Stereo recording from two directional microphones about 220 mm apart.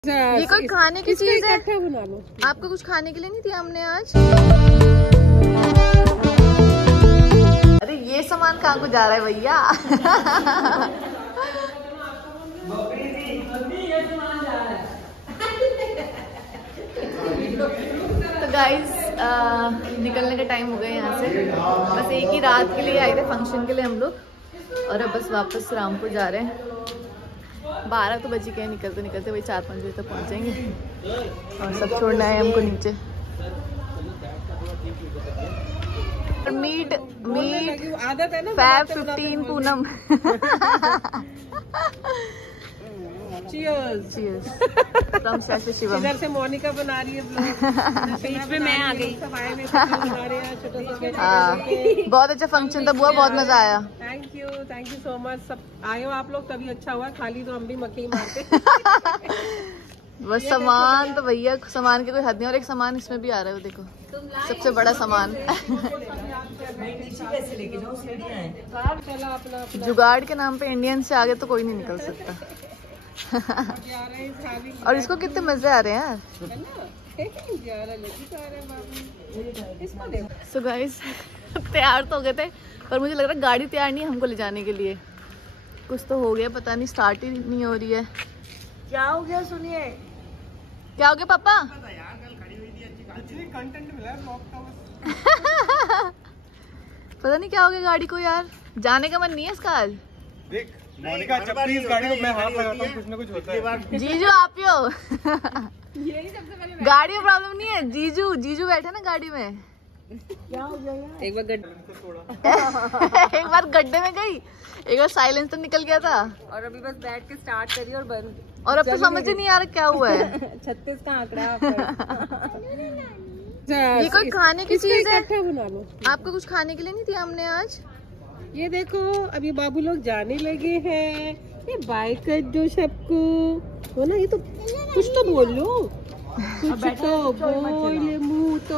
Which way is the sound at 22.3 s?
5° right (ahead or behind).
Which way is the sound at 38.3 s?
5° right (ahead or behind).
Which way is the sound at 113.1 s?
Centre (ahead or behind).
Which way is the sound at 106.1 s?
40° right (ahead or behind).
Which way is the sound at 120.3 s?
25° right (ahead or behind).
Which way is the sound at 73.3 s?
15° left (ahead or behind).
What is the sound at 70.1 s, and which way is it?
Speech, 15° left (ahead or behind).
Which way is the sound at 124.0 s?
10° left (ahead or behind).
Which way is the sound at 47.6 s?
10° right (ahead or behind).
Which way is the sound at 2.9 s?
15° left (ahead or behind).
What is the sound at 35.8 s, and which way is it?
Children playing, 5° right (ahead or behind).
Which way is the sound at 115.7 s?
Centre (ahead or behind).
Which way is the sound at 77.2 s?
50° right (ahead or behind).